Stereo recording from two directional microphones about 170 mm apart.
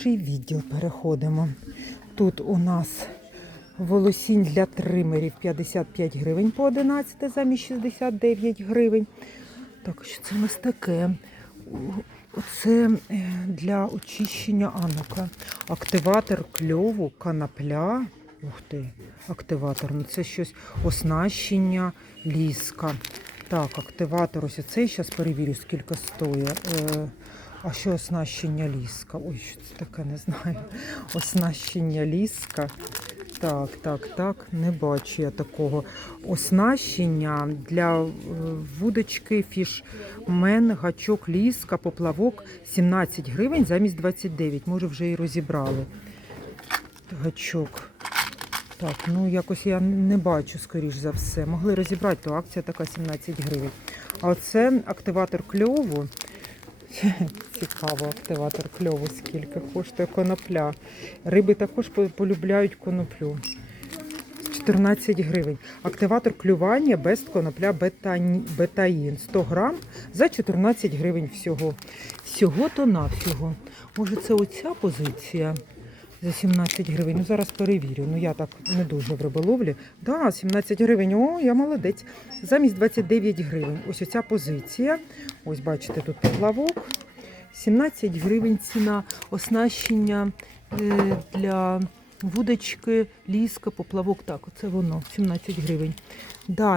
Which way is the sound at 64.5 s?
10° left (ahead or behind).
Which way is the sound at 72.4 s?
10° right (ahead or behind).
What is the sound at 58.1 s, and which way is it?
Speech, 15° left (ahead or behind).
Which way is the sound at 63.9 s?
25° left (ahead or behind).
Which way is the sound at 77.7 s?
5° left (ahead or behind).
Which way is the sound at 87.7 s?
5° left (ahead or behind).